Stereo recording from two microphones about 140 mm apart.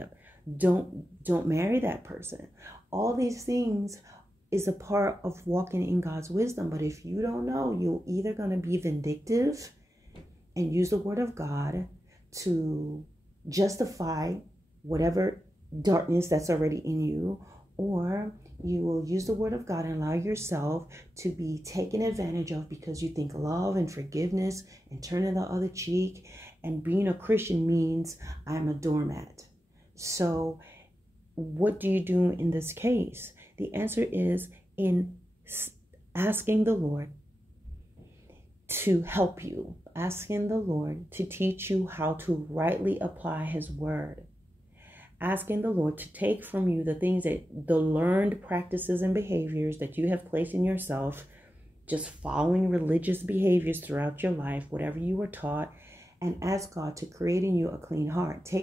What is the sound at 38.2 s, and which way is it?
Whispering, 20° right (ahead or behind).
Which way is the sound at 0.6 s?
10° right (ahead or behind).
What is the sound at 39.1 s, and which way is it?
Speech, 20° right (ahead or behind).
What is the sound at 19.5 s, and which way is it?
Speech, 20° right (ahead or behind).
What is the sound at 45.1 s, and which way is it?
Speech, 15° right (ahead or behind).